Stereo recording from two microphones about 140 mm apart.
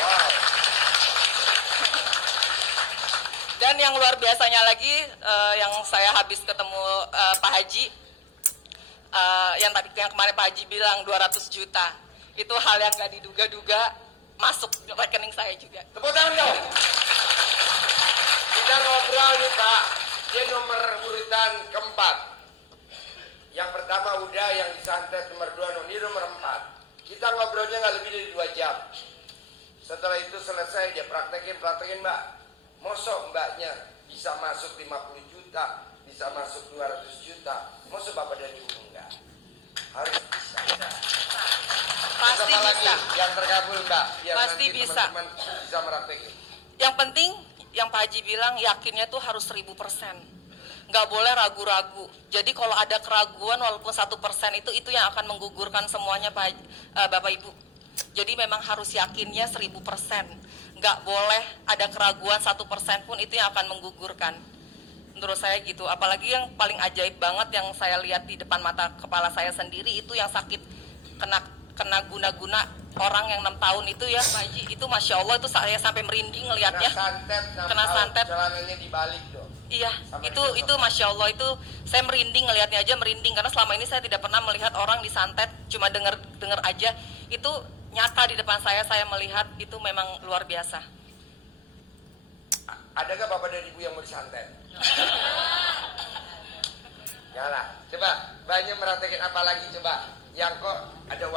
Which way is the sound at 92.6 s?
35° left (ahead or behind).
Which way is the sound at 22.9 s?
45° left (ahead or behind).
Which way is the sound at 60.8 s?
45° left (ahead or behind).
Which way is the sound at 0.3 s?
45° left (ahead or behind).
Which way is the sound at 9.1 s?
45° left (ahead or behind).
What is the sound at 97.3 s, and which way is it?
A man's voice, 40° left (ahead or behind).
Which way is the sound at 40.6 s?
45° left (ahead or behind).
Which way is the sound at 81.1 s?
45° left (ahead or behind).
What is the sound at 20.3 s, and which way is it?
Music, 45° left (ahead or behind).